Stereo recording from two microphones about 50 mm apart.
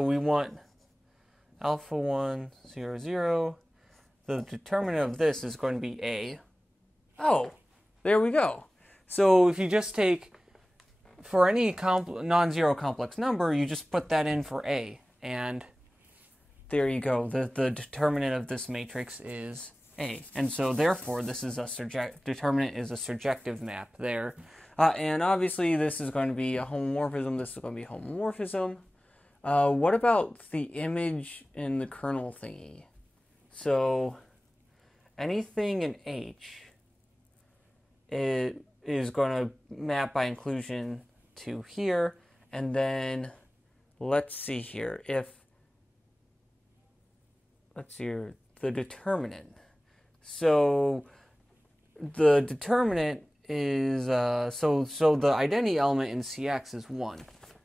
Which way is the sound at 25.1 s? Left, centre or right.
Left.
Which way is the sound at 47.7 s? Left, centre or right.
Centre.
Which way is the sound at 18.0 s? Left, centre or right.
Centre.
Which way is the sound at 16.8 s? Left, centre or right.
Left.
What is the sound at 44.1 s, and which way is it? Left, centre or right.
Speech, left.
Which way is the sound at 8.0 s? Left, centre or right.
Left.